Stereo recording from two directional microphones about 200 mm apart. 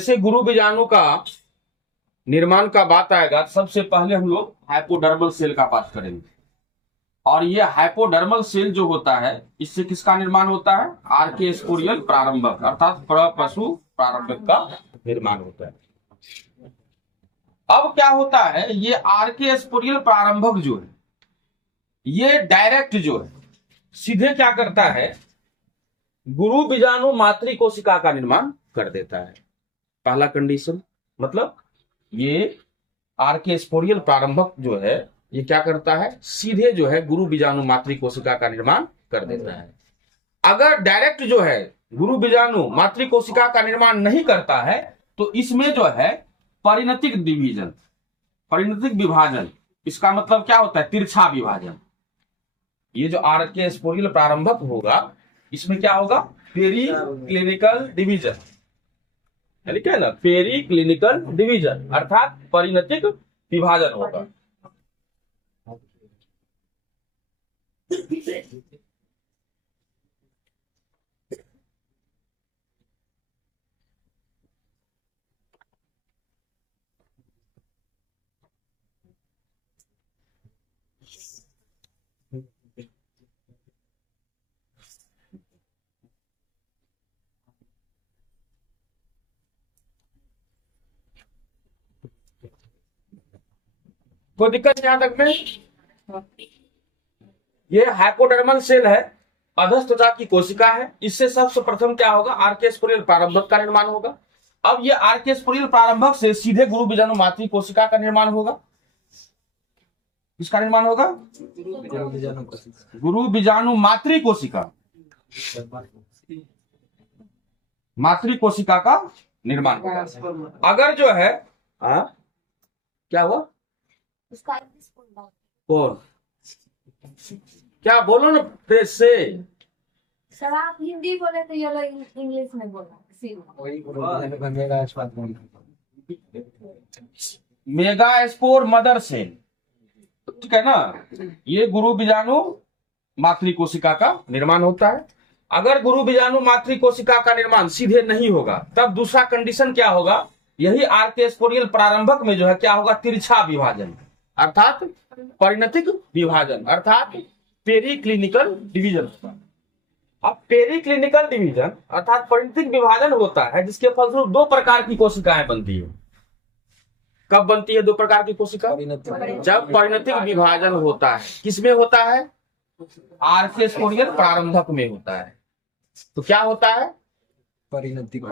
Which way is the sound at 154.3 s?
50° left (ahead or behind).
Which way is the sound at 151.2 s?
40° left (ahead or behind).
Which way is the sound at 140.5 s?
30° left (ahead or behind).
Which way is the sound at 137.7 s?
25° left (ahead or behind).